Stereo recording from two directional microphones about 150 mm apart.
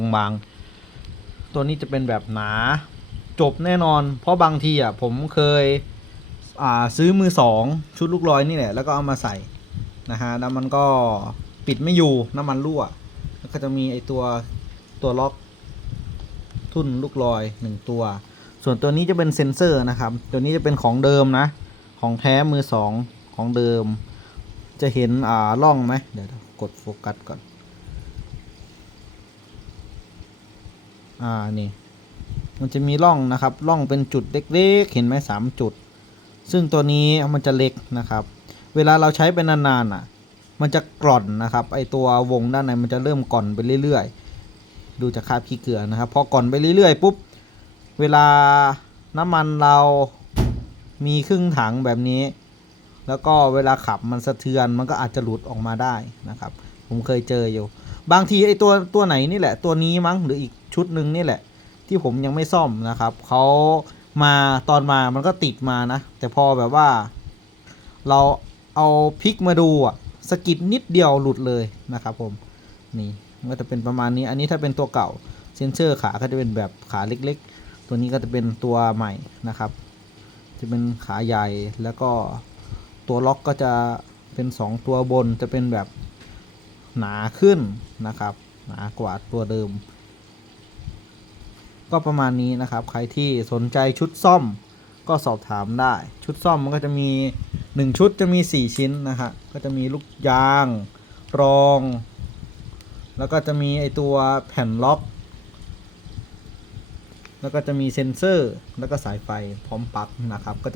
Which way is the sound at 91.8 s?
25° left (ahead or behind).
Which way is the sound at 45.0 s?
25° left (ahead or behind).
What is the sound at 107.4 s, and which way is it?
Speech, 15° left (ahead or behind).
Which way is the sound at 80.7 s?
25° left (ahead or behind).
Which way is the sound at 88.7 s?
25° left (ahead or behind).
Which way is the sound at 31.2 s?
30° left (ahead or behind).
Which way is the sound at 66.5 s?
20° left (ahead or behind).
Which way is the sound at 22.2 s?
25° left (ahead or behind).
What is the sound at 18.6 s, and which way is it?
Speech, 10° left (ahead or behind).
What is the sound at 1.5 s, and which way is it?
Speech, 5° left (ahead or behind).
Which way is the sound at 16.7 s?
15° left (ahead or behind).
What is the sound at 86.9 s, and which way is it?
Speech, 30° left (ahead or behind).